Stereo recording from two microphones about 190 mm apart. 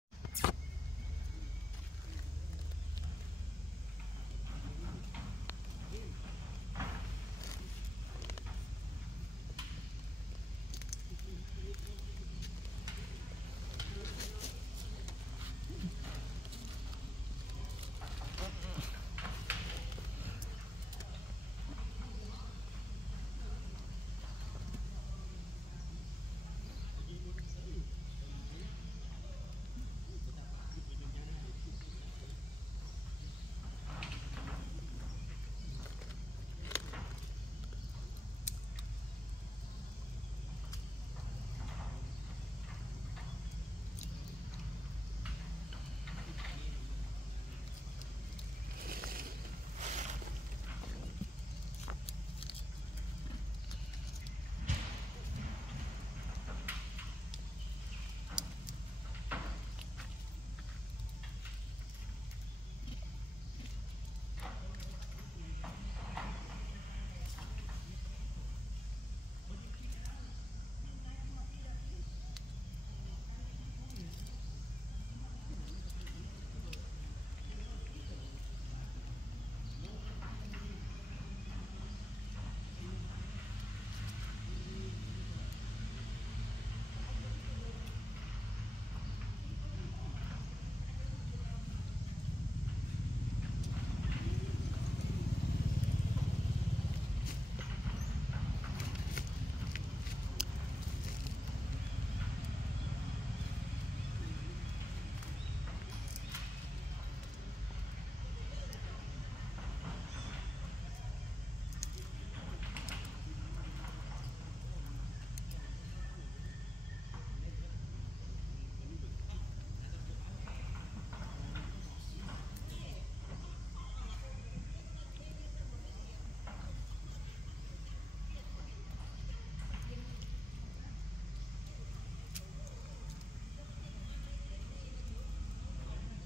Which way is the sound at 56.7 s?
10° right (ahead or behind).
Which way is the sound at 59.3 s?
10° right (ahead or behind).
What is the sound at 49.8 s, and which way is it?
Boat, 40° right (ahead or behind).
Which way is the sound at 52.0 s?
30° left (ahead or behind).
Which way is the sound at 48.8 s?
50° right (ahead or behind).